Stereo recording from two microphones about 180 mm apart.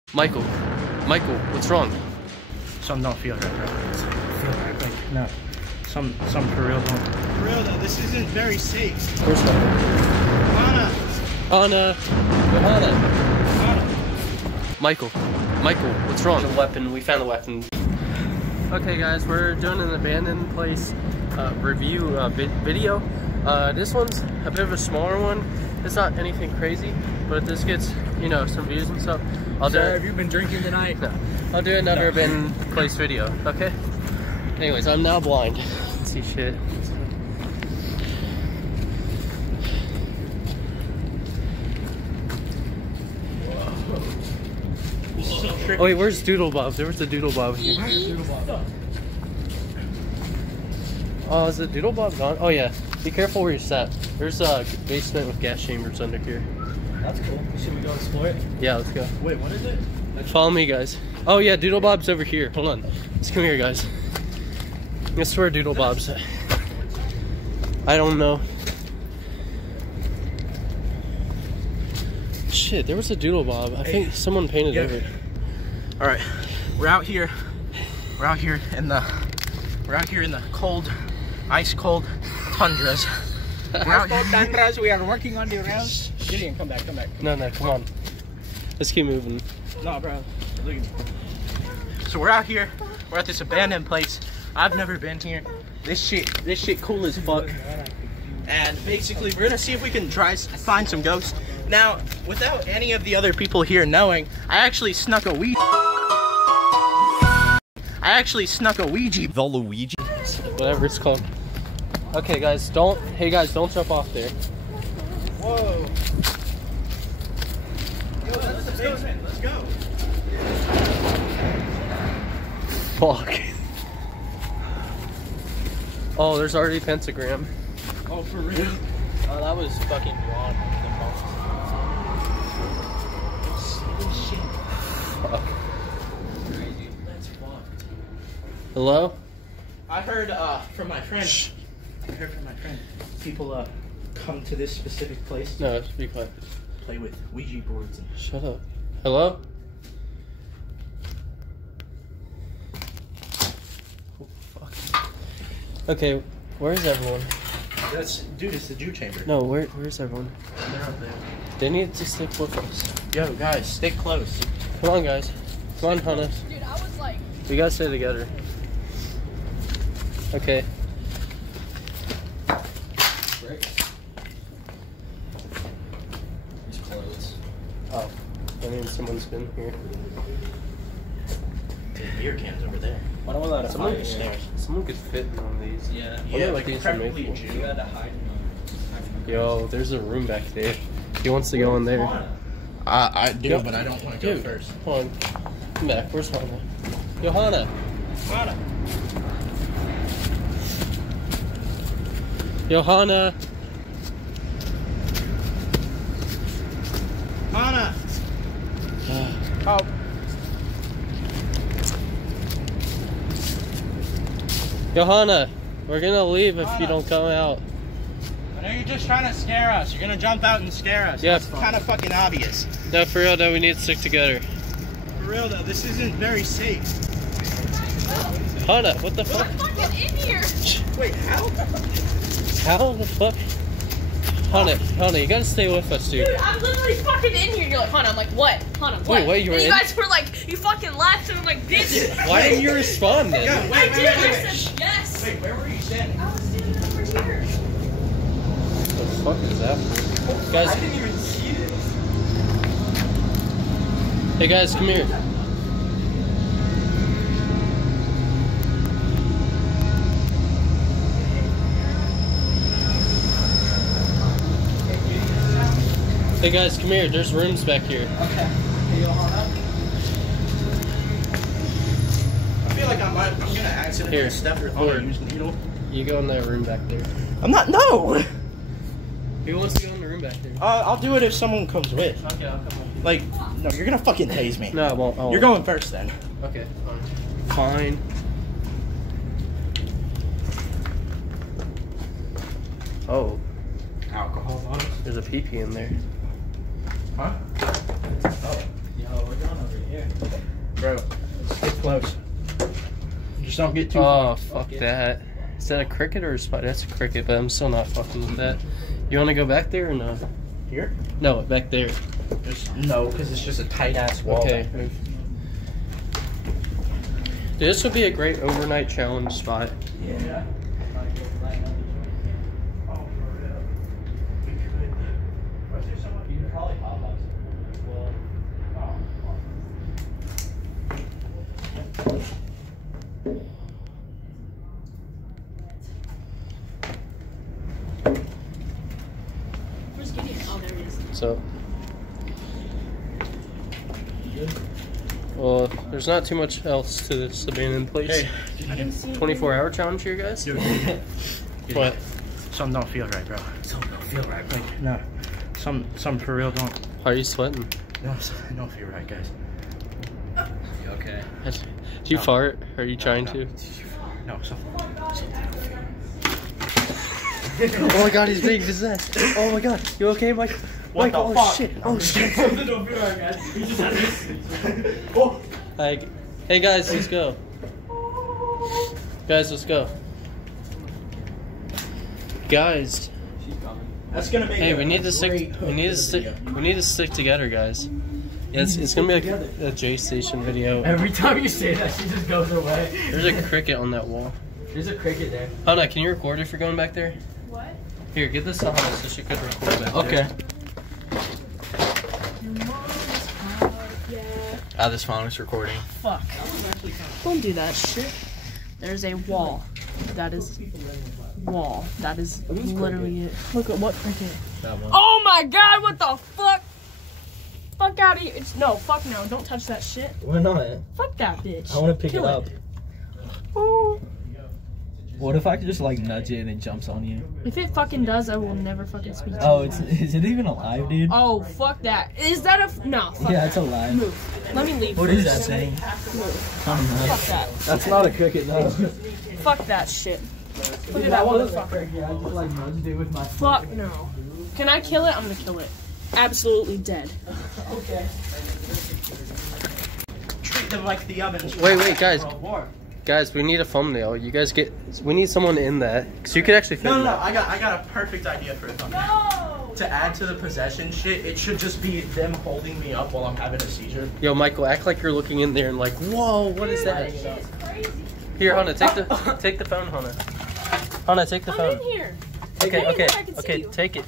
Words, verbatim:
Michael, Michael, what's wrong? Something don't feel right, bro. Feel right, like, no. Some, some for real don't. For real though, this isn't very safe. Of course not. Anna. Anna. Johanna. Anna. Michael, Michael, what's wrong? There's a weapon. We found the weapon. Okay, guys, we're doing an abandoned place uh, review uh, vid video. Uh, this one's a bit of a smaller one. It's not anything crazy, but if this gets, you know, some views and stuff, I'll do it. Have you been drinking tonight? No. I'll do another no. abandoned place video, okay? Anyways, I'm now blind. Let's see shit. Whoa. Oh wait, where's Doodle Bob? There was a Doodle Bob. Where's Doodle Bob? Oh, is the Doodle Bob gone? Oh yeah. Be careful where you sat. There's a basement with gas chambers under here. That's cool. Should we go explore it? Yeah, let's go. Wait, what is it? Follow me, guys. Oh yeah, Doodle Bob's over here. Hold on. Let's come here, guys. I swear Doodle Bob's. I don't know. Shit, there was a Doodle Bob. I think someone painted yeah. over it. Alright. We're out here. We're out here in the we're out here in the cold, ice cold tundras. We're out here. Tundras, we are working on the rails. Gideon, come back, come back. No, no, come on. Let's keep moving. No, bro. Look at me. So we're out here. We're at this abandoned place. I've never been here. This shit, this shit cool as fuck. And basically, we're gonna see if we can try find some ghosts. Now, without any of the other people here knowing, I actually snuck a Ouija. I actually snuck a Ouija. The Luigi. Whatever it's called. Okay, guys, don't. Hey, guys, don't jump off there. Whoa. Yo, that's the basement. Let's go. Fuck. Oh, there's already a pentagram. Oh, for real? Oh, that was fucking wrong. Fuck. Crazy. That's fucked. Hello? I heard uh, from my friend. Shh. I heard from my friend. People uh, come to this specific place. No, it's be quiet. Play with Ouija boards and. Shut up. Hello? Oh, fuck. Okay, where's everyone? That's, dude, it's the Jew chamber. No, where, where's everyone? They're up there. They need to stick with us. Yo, guys, stick close. Come on, guys. Come on, Hannah. Dude, I was like... We gotta stay together. Okay. Rick. These clothes. Oh. I mean, someone's been here. The beer can's over there. Why don't we let it someone, hide stairs? Someone could fit in on these. Yeah. I yeah, like these are made for. You gotta hide in. Yo, there's a room back there. He wants to go in there. Uh, I do, Yo, but I don't want to go dude, first. Hold on. Come back. Where's Hannah? Johanna. Hannah. Johanna. Hannah. Oh. Johanna, we're gonna leave if Hannah. you don't come out. I know you're just trying to scare us. You're gonna jump out and scare us. Yeah. That's kind of fucking obvious. No, for real though, we need to stick together. For real though, this isn't very safe. Hannah, what the fuck? We're fucking in here. Wait, how? How the fuck? Hannah, Hannah, you gotta stay with us, dude. Dude, I'm literally fucking in here. You're like, Hannah, I'm like, what? Hannah, what? Wait, wait, you were and in? You guys were like, you fucking laughed and I'm like, bitch. Why didn't you respond then? Yeah, wait, I wait, did. Wait, wait, I said yes. Where were you standing? I was standing over here. What the fuck is that? Oh, guys, I didn't even see this. Hey guys, come here. Hey guys, come here. There's rooms back here. Okay. Can you hold up? I feel like I'm, I'm gonna accidentally here. step your oh, use the needle. You go in that room back there. I'm not. No. Who wants to go in the room back there? Uh, I'll do it if someone comes with. Okay, I'll come with. Like, no, you're gonna fucking tase me. No, I won't. I won't. You're going first then. Okay. Fine. Oh. Alcohol bottles. There's a pee-pee in there. Huh? Oh. Yo, we're going over here. Bro, let's get close. Just don't get too Oh, fuck okay. that. Is that a cricket or a spider? That's a cricket, but I'm still not fucking with that. You want to go back there or no? Here? No, back there. Just, no, because it's just a tight-ass wall. Okay. Dude, this would be a great overnight challenge spot. Yeah. Where's Gideon? Oh, there he is. So, well, there's not too much else to this abandoned place. Hey, twenty-four hour challenge here, guys. Dude, what? Something don't feel right, bro. Something don't feel right, bro. Like, no, some, some for real don't. Why are you sweating? No, I don't feel right, guys. You okay? Do you no. fart? Are you no, trying no. to? No, something. Oh my god, he's being possessed. Oh my god, you okay, Mike? What Mike, the oh fuck? shit. Oh shit. Something don't feel right, guys. We just had this. Oh. Like, hey guys, let's go. Guys, let's go. Guys. That's gonna make Hey, we need to stick we need to stick we need to stick together, guys. Yeah, it's, it's gonna be a, a J Station video. Every time you say that, she just goes away. There's a cricket on that wall. There's a cricket there. Hold on, can you record if you're going back there? What? Here, get this on so she could record back okay. there. Ah, this phone is recording. Fuck. Don't do that shit. There's a wall. That is wall. That is literally it. Look at what cricket. That one. Oh my god, what the fuck? Fuck out of here. It's, no, fuck no. Don't touch that shit. Why not? Fuck that bitch. I want to pick Kill it up. It. Oh. What if I could just like nudge it and it jumps on you? If it fucking does, I will never fucking speak to oh, you. Oh, it's is it even alive, dude? Oh, fuck that. Is that a no? Fuck yeah, that. It's alive. Move. Let me leave. What first. is that saying? Move. I don't know. Fuck that. That's not a cricket, though. Fuck that shit. Look at that motherfucker. Yeah, I just like nudged it with my. Fuck foot. no. Can I kill it? I'm gonna kill it. Absolutely dead. Okay. Treat them like the ovens. Wait, wait, guys. Guys, we need a thumbnail. You guys get. We need someone in that, cause you could actually. Film no, no, no. That. I got, I got a perfect idea for a thumbnail. No! To add to the possession shit, it should just be them holding me up while I'm having a seizure. Yo, Michael, act like you're looking in there and like, whoa, what Dude, is that? that shit is crazy. Here, Hannah, take the, take the phone, Hannah. Hannah, take the I'm phone. In here. Okay, okay, okay. Take it.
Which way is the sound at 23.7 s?
20° right (ahead or behind).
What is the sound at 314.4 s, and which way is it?
Speech, 15° left (ahead or behind).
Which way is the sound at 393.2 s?
35° left (ahead or behind).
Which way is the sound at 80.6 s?
5° right (ahead or behind).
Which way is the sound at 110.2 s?
25° right (ahead or behind).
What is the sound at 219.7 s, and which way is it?
Speech, 35° left (ahead or behind).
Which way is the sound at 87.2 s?
20° right (ahead or behind).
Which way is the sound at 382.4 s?
45° left (ahead or behind).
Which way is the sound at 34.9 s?
45° left (ahead or behind).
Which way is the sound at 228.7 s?
40° right (ahead or behind).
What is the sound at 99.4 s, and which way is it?
Speech, 40° right (ahead or behind).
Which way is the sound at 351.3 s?
45° left (ahead or behind).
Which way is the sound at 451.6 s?
20° right (ahead or behind).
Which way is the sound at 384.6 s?
45° left (ahead or behind).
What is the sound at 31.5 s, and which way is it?
Speech, 65° right (ahead or behind).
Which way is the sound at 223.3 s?
35° right (ahead or behind).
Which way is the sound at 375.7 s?
30° left (ahead or behind).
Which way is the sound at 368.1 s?
25° left (ahead or behind).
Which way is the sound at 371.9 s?
10° right (ahead or behind).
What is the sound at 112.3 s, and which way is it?
Speech, 10° right (ahead or behind).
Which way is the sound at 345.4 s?
30° left (ahead or behind).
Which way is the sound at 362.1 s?
35° left (ahead or behind).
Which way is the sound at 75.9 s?
5° right (ahead or behind).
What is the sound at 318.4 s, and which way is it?
Speech, 15° left (ahead or behind).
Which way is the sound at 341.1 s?
25° left (ahead or behind).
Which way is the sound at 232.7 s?
30° right (ahead or behind).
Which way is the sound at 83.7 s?
20° right (ahead or behind).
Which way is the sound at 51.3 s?
15° right (ahead or behind).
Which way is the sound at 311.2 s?
25° left (ahead or behind).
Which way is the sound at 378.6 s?
30° left (ahead or behind).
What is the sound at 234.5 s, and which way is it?
Speech, 35° right (ahead or behind).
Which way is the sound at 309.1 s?
25° left (ahead or behind).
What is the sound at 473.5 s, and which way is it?
Speech, 10° left (ahead or behind).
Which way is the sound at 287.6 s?
70° right (ahead or behind).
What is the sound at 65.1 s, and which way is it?
Speech, 20° right (ahead or behind).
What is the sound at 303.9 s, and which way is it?
Speech, 25° left (ahead or behind).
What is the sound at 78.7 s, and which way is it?
Speech, 20° right (ahead or behind).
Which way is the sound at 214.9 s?
30° right (ahead or behind).